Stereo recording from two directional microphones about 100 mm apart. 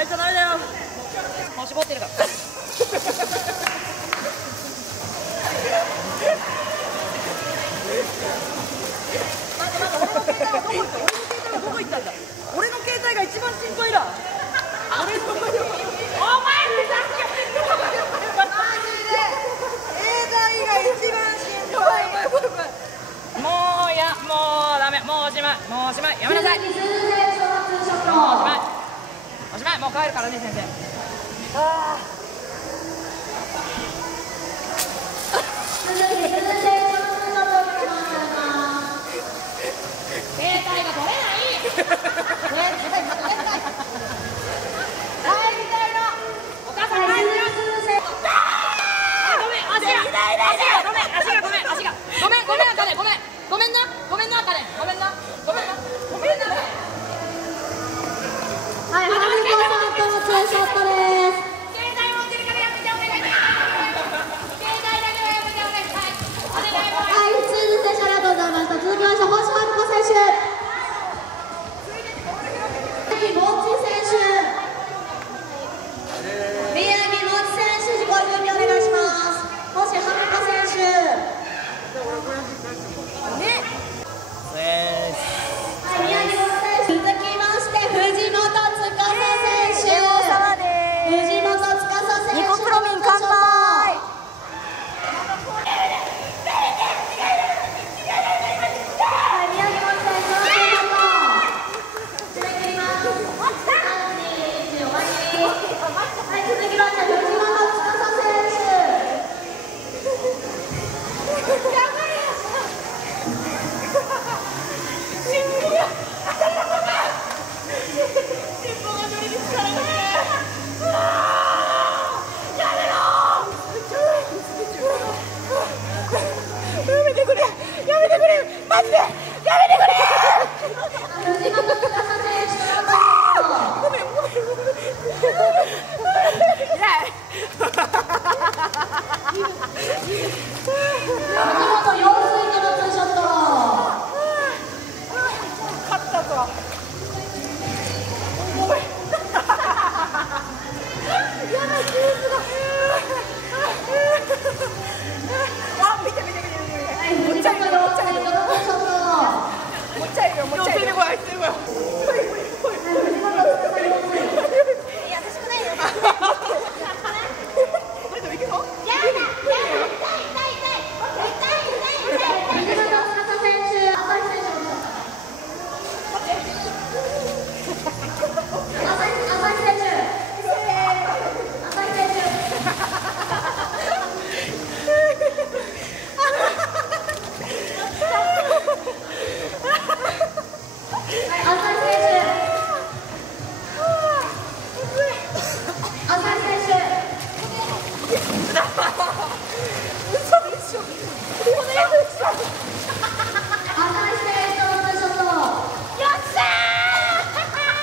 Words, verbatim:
最初のあれだよ。もう絞ってるから。俺の携帯はどこ行った？俺の携帯はどこ行ったんだ？俺の携帯が一番心配だ。俺のお前ってさっきマジで携帯が一番心配。もういやもうダメ、もうおしまい、もうおしまい、やめなさい。もうおしまい、おしまい、もう帰るからね先生。ああ。マジでやめてくれごめんごめんごめん勝ったとはごめんやばいジュースがあ、見て見て見て見てもっちゃいるよもっちゃいるよもっちゃいるよもっちゃいるよ来い来い来いいや、優しくないよこれでもいけるの？やだやだ痛い痛い痛い痛い痛い痛い藤本翼選手朝日選手も朝日朝日選手朝日選手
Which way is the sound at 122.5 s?
20° right (ahead or behind).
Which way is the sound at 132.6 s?
30° right (ahead or behind).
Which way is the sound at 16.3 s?
15° right (ahead or behind).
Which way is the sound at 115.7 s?
15° right (ahead or behind).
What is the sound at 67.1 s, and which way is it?
Music, 45° right (ahead or behind).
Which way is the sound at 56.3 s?
20° right (ahead or behind).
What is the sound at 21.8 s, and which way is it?
Chatter, 10° right (ahead or behind).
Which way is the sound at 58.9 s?
5° right (ahead or behind).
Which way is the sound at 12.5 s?
25° right (ahead or behind).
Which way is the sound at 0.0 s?
25° right (ahead or behind).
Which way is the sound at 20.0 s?
30° right (ahead or behind).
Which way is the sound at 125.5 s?
25° right (ahead or behind).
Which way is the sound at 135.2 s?
30° right (ahead or behind).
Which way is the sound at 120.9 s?
15° right (ahead or behind).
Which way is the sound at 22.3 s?
5° left (ahead or behind).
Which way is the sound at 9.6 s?
25° right (ahead or behind).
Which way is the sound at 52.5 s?
30° right (ahead or behind).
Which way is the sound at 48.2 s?
15° right (ahead or behind).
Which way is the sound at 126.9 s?
25° right (ahead or behind).